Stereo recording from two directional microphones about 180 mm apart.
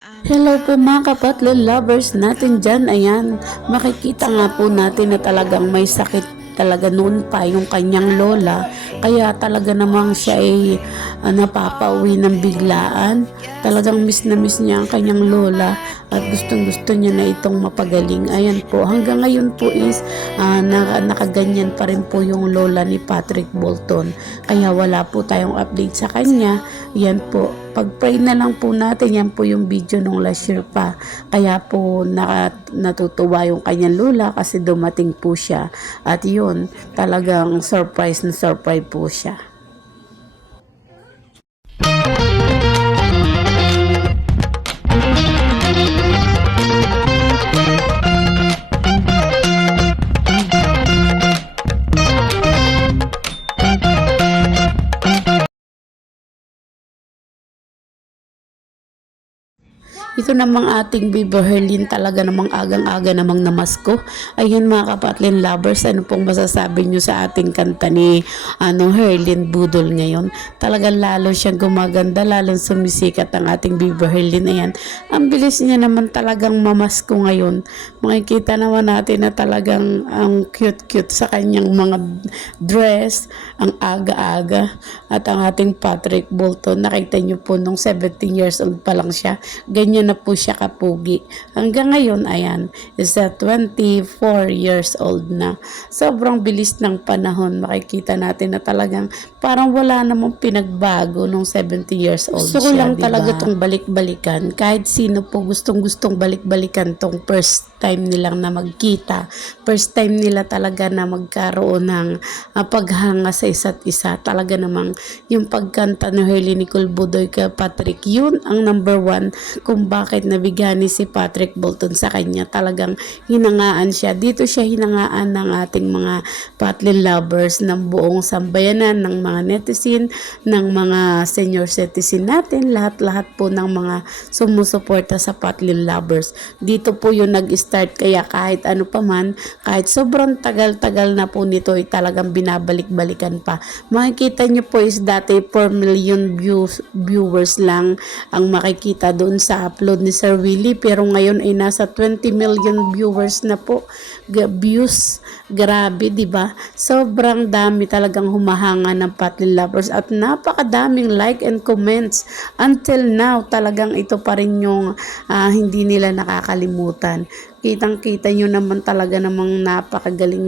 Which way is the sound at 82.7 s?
35° right (ahead or behind).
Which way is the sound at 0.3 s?
25° right (ahead or behind).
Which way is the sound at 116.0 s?
30° right (ahead or behind).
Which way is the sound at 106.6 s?
20° right (ahead or behind).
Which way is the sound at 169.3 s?
Centre (ahead or behind).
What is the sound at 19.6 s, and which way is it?
Music, centre (ahead or behind).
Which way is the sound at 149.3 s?
25° right (ahead or behind).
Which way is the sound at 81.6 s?
20° right (ahead or behind).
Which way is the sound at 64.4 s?
35° right (ahead or behind).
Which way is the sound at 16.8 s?
25° right (ahead or behind).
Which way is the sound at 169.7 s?
20° right (ahead or behind).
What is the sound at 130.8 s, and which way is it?
A woman's voice, 25° right (ahead or behind).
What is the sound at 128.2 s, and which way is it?
A woman's voice, 20° right (ahead or behind).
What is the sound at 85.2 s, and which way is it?
Speech, 30° right (ahead or behind).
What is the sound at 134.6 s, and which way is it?
A woman's voice, 35° right (ahead or behind).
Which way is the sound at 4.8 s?
30° right (ahead or behind).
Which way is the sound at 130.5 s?
10° right (ahead or behind).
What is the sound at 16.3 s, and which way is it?
Music, centre (ahead or behind).